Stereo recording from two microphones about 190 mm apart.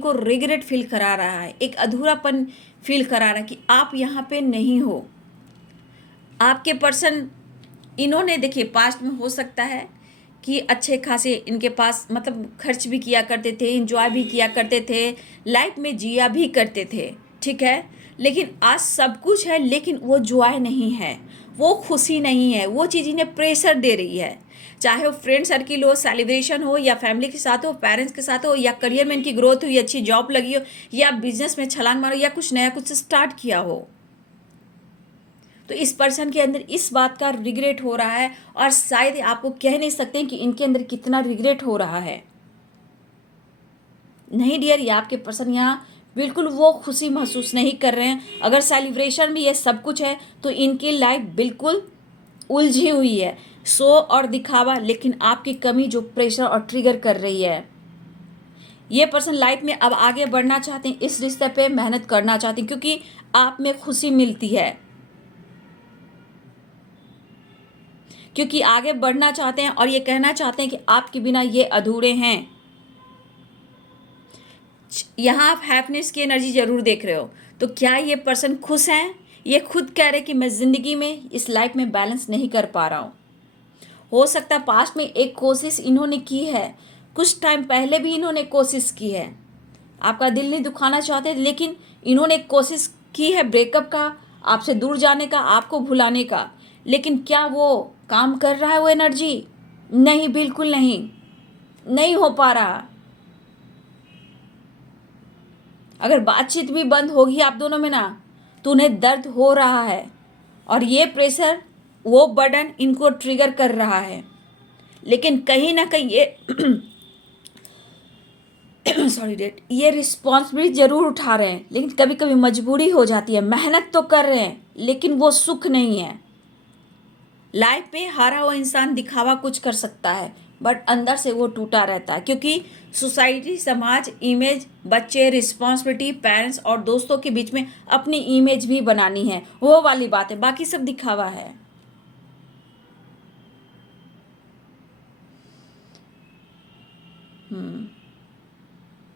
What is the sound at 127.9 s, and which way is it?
A woman's voice, 35° left (ahead or behind).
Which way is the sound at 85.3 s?
20° left (ahead or behind).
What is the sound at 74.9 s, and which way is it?
A woman's voice, 45° left (ahead or behind).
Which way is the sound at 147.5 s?
20° left (ahead or behind).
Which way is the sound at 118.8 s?
35° left (ahead or behind).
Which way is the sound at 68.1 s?
30° left (ahead or behind).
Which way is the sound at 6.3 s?
40° left (ahead or behind).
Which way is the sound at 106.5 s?
20° left (ahead or behind).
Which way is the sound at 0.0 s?
35° left (ahead or behind).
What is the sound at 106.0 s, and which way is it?
A woman's voice, 30° left (ahead or behind).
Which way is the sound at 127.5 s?
35° left (ahead or behind).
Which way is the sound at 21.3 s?
35° left (ahead or behind).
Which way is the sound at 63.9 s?
25° left (ahead or behind).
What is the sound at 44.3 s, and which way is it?
A woman's voice, 35° left (ahead or behind).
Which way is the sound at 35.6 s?
40° left (ahead or behind).